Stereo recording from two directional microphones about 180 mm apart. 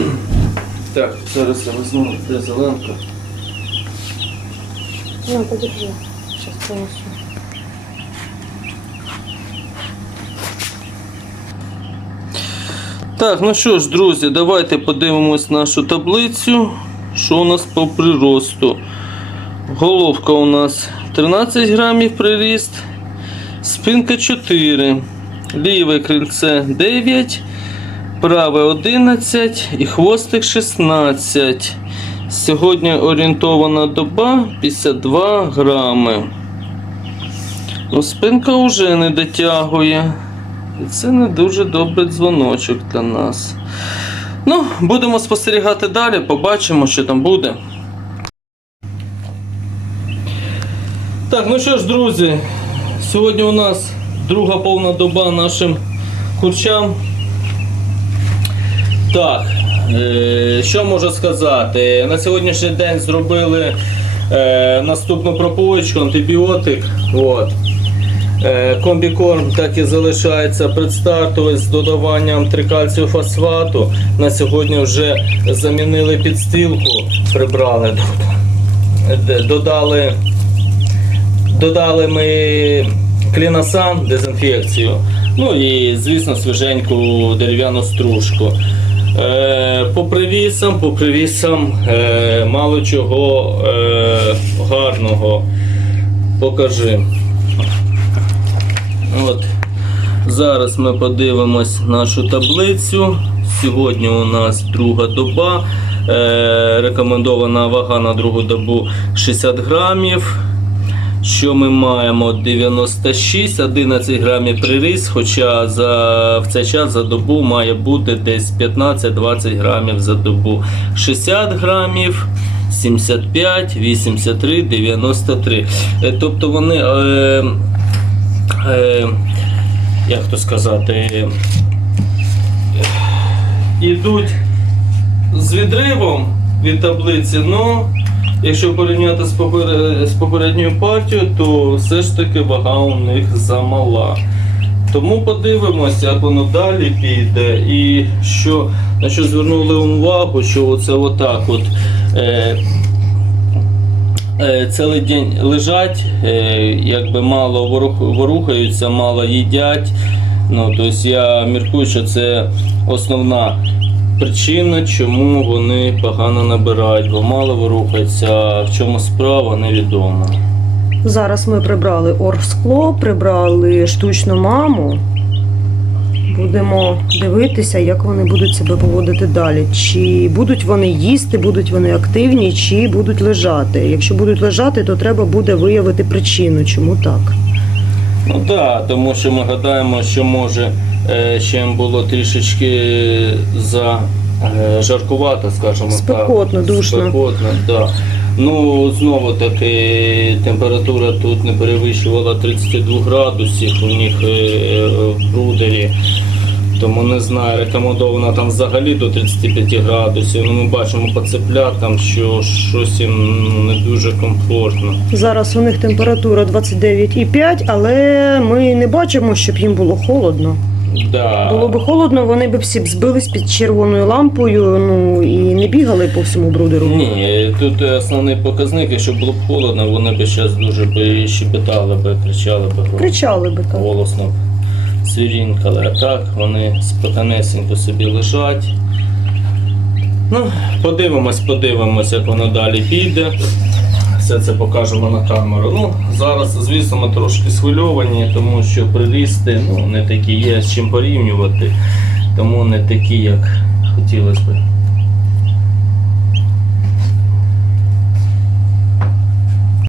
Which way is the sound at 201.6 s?
25° right (ahead or behind).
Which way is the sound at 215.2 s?
Centre (ahead or behind).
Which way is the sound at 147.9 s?
20° right (ahead or behind).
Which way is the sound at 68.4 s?
15° right (ahead or behind).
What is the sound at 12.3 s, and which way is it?
Speech, 5° right (ahead or behind).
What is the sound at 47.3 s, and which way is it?
Speech, 5° right (ahead or behind).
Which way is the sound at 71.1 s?
20° right (ahead or behind).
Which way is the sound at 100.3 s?
30° right (ahead or behind).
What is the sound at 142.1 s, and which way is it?
Speech, 30° right (ahead or behind).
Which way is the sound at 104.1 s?
30° right (ahead or behind).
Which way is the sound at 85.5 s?
30° right (ahead or behind).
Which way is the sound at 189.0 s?
30° right (ahead or behind).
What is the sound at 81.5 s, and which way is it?
Speech, 10° right (ahead or behind).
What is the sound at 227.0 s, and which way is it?
Speech, 35° right (ahead or behind).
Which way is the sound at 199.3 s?
30° right (ahead or behind).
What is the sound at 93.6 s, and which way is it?
Speech, 30° right (ahead or behind).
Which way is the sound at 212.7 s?
30° right (ahead or behind).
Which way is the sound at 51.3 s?
40° right (ahead or behind).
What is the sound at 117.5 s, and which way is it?
Speech, 30° right (ahead or behind).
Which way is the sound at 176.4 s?
Centre (ahead or behind).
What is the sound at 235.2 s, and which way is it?
Speech, 40° right (ahead or behind).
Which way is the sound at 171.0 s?
5° right (ahead or behind).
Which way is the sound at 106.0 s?
35° right (ahead or behind).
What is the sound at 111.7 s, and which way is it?
Speech, 30° right (ahead or behind).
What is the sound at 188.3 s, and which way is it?
Speech, 30° right (ahead or behind).